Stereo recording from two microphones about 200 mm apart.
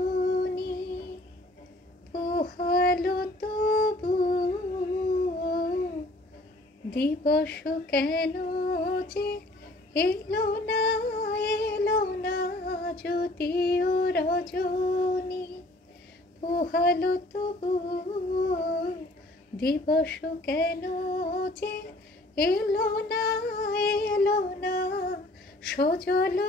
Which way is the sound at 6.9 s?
50° left (ahead or behind).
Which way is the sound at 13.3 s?
50° left (ahead or behind).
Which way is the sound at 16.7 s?
50° left (ahead or behind).